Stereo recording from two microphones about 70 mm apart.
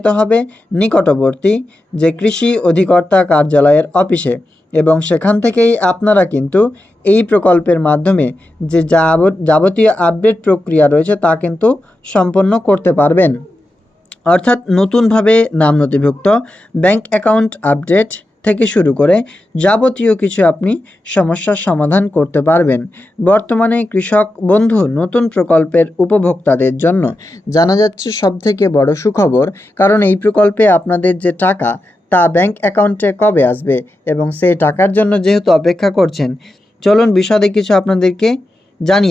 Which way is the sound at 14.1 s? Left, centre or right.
Centre.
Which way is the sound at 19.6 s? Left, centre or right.
Centre.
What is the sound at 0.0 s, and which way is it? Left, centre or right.
Speech, centre.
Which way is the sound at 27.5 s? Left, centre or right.
Left.